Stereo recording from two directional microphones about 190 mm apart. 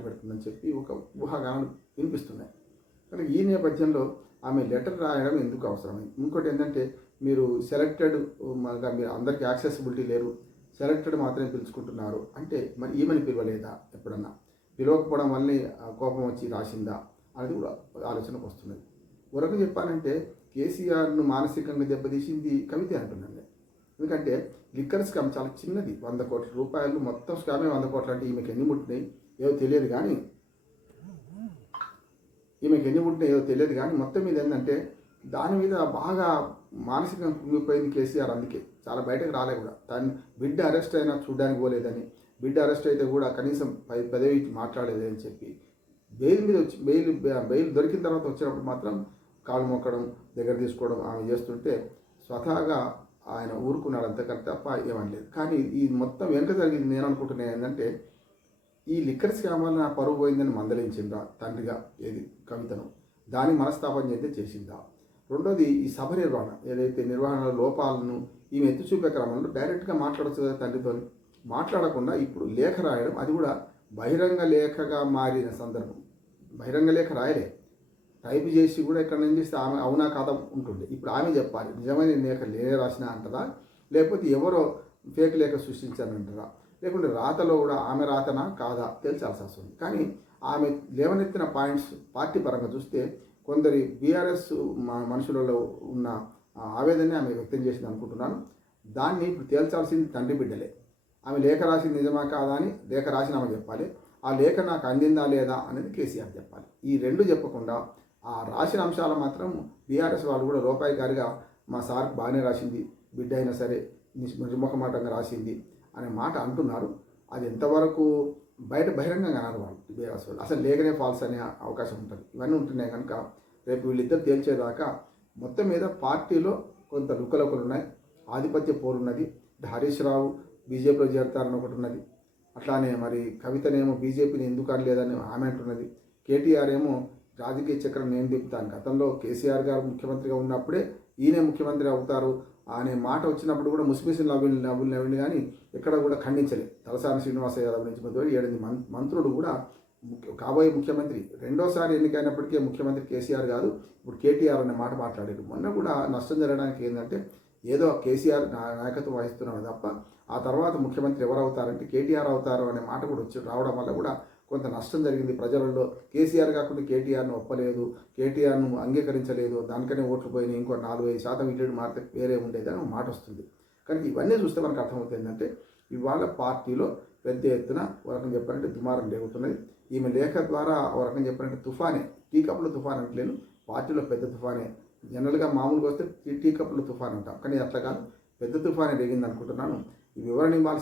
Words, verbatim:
పెడుతుందని చెప్పి ఒక ఊహాగానాలు వినిపిస్తున్నాయి. కానీ ఈ నేపథ్యంలో ఆమె లెటర్ రాయడం ఎందుకు అవసరమైంది? ఇంకోటి ఏంటంటే, మీరు సెలెక్టెడ్ మళ్ళీ మీరు అందరికీ యాక్సెసిబిలిటీ లేరు, సెలెక్టెడ్ మాత్రమే పిలుచుకుంటున్నారు అంటే మరి ఈమెను పిలవలేదా? ఎప్పుడన్నా పిలవకపోవడం వల్లే కోపం వచ్చి రాసిందా అనేది కూడా ఆలోచనకు వస్తున్నది. వరకు చెప్పాలంటే కేసీఆర్ను మానసికంగా దెబ్బతీసింది కవిత అంటున్నాను. ఎందుకంటే లిక్కర్ స్కామ్ చాలా చిన్నది, వంద కోట్ల రూపాయలు మొత్తం స్కామే వంద కోట్లు అంటే ఈమెకి ఎన్ని ముట్టినాయి ఏదో తెలియదు కానీ ఈమెకి ఎన్ని ముట్టినాయి ఏదో తెలియదు కానీ మొత్తం మీద ఏంటంటే దాని మీద బాగా మానసికంగా కుంగిపోయింది కేసీఆర్. అందుకే చాలా బయటకు రాలే కూడా. తను బిడ్డ అరెస్ట్ అయినా చూడడానికి పోలేదని, బిడ్డ అరెస్ట్ అయితే కూడా కనీసం పది పదవి మాట్లాడలేదని చెప్పి బెయిల్ మీద వచ్చి బెయిల్ బెయిల్ దొరికిన తర్వాత వచ్చినప్పుడు మాత్రం కాళ్ళు మొక్కడం, దగ్గర తీసుకోవడం ఆమె చేస్తుంటే స్వతహాగా ఆయన ఊరుకున్నాడు అంతకంటే తప్ప ఏమనలేదు. కానీ ఈ మొత్తం వెనుక జరిగింది నేను అనుకుంటున్నాను ఏంటంటే, ఈ లిక్కర్ స్కామ్ వల్ల నా పరువు పోయిందని మందలించిందా తండ్రిగా ఏది కవితను, దాని మనస్తాపం చేస్తే చేసిందా? రెండోది ఈ సభ నిర్వహణ, ఏదైతే నిర్వహణ లోపాలను ఈమె ఎత్తి చూపే క్రమంలో డైరెక్ట్గా మాట్లాడచ్చు కదా తండ్రితో, మాట్లాడకుండా ఇప్పుడు లేఖ రాయడం, అది కూడా బహిరంగ లేఖగా మారిన సందర్భం. బహిరంగ లేఖ రాయలే, టైప్ చేసి కూడా ఎక్కడ నుంచి చేస్తే ఆమె అవునా కాదా ఉంటుండే. ఇప్పుడు ఆమె చెప్పాలి నిజమైన లేఖ లేనే రాసినా అంటారా, లేకపోతే ఎవరో ఫేక్ లేఖ సృష్టించారంటారా, లేకుంటే రాతలో కూడా ఆమె రాతనా కాదా తేల్చాల్సి వస్తుంది. కానీ ఆమె లేవనెత్తిన పాయింట్స్ పార్టీ పరంగా చూస్తే కొందరి బీఆర్ఎస్ మనుషులలో ఉన్న ఆవేదన ఆమె వ్యక్తం చేసింది అనుకుంటున్నాను. దాన్ని ఇప్పుడు తేల్చాల్సింది తండ్రి బిడ్డలే. ఆమె లేఖ రాసింది నిజమా కాదా అని లేఖ రాసిన ఆమె చెప్పాలి, ఆ లేఖ నాకు అందిందా లేదా అనేది కేసీఆర్ చెప్పాలి. ఈ రెండు చెప్పకుండా ఆ రాసిన అంశాలు మాత్రం బీఆర్ఎస్ వాళ్ళు కూడా రూపాయికారిగా మా సార్ బాగానే రాసింది, బిడ్డ అయినా సరే నిర్ముఖమాటంగా రాసింది అనే మాట అంటున్నారు. అది ఎంతవరకు బయట బహిరంగంగా అన్నారు వాళ్ళు బీఆర్ఎస్ వాళ్ళు, అసలు లేఖనే ఫాల్స్ అనే అవకాశం ఉంటుంది. ఇవన్నీ ఉంటున్నాయి కనుక రేపు వీళ్ళిద్దరు తేల్చేదాకా మొత్తం మీద పార్టీలో కొంత లుక్కలొకలు ఉన్నాయి, ఆధిపత్య పోరు ఉన్నది. హరీష్ రావు బీజేపీలో చేరతారని ఒకటి ఉన్నది, అట్లానే మరి కవితనేమో బీజేపీని ఎందుకు అనలేదని ఆమె అంటున్నది. కేటీఆర్ ఏమో రాజకీయ చక్రం నేను దింపుతాను, గతంలో కేసీఆర్ గారు ముఖ్యమంత్రిగా ఉన్నప్పుడే ఈయనే ముఖ్యమంత్రి అవుతారు అనే మాట వచ్చినప్పుడు కూడా ముస్మిసిన్ నవ్వులు నవ్వులు నవ్వులు కానీ ఎక్కడ కూడా ఖండించలేదు. తలసాని శ్రీనివాస యాదవ్ నుంచి మొదలు ఏడెనిమిది మంత్రులు కూడా కాబోయే ముఖ్యమంత్రి రెండోసారి ఎన్నికైనప్పటికీ ముఖ్యమంత్రి కేసీఆర్ కాదు ఇప్పుడు కేటీఆర్ అనే మాట మాట్లాడారు. మొన్న కూడా నష్టం జరగడానికి ఏంటంటే ఏదో కేసీఆర్ నాయకత్వం వహిస్తున్నాడు తప్ప ఆ తర్వాత ముఖ్యమంత్రి ఎవరు అవుతారంటే కేటీఆర్ అవుతారు అనే మాట కూడా వచ్చి రావడం వల్ల కూడా కొంత నష్టం జరిగింది ప్రజలలో. కేసీఆర్ కాకుండా కేటీఆర్ను ఒప్పలేదు, కేటీఆర్ను అంగీకరించలేదు, దానికనే ఓట్లు పోయినాయి, ఇంకో నాలుగు ఐదు శాతం ఇటు మారితే వేరే ఉండేది అని మాట వస్తుంది. కానీ ఇవన్నీ చూస్తే మనకు అర్థమవుతుంది ఏంటంటే ఇవాళ పార్టీలో పెద్ద ఎత్తున ఒక రకం చెప్పాలంటే దుమారం లేగుతున్నది. ఈమె లేఖ ద్వారా ఒక రకం చెప్పాలంటే తుఫానే, టీ కప్పుల తుఫాన్ అంటలేను, పార్టీలో పెద్ద తుఫానే. జనరల్గా మామూలుగా వస్తే టీ కప్పుల తుఫాన్ అంటాం, కానీ అట్లా కాదు, పెద్ద తుఫానే రేగింది అనుకుంటున్నాను. ఈ వివరణ ఇవ్వాల్సి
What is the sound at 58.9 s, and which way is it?
Speech, 10° left (ahead or behind).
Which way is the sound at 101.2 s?
10° left (ahead or behind).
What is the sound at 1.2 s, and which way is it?
Speech, 10° left (ahead or behind).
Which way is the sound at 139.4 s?
10° left (ahead or behind).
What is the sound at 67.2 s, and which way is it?
Speech, 10° left (ahead or behind).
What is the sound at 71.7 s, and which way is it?
Speech, 10° left (ahead or behind).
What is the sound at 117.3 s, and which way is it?
Speech, 10° left (ahead or behind).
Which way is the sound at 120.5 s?
10° left (ahead or behind).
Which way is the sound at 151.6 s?
10° left (ahead or behind).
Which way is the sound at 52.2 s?
10° left (ahead or behind).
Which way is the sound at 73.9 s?
10° left (ahead or behind).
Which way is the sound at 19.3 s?
15° left (ahead or behind).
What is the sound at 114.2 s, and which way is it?
Speech, 10° left (ahead or behind).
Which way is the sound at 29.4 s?
15° left (ahead or behind).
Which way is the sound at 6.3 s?
10° left (ahead or behind).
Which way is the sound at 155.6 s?
10° left (ahead or behind).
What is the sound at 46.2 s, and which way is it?
A man's voice, 10° left (ahead or behind).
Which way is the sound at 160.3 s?
10° left (ahead or behind).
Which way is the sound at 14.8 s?
10° left (ahead or behind).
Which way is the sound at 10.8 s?
10° left (ahead or behind).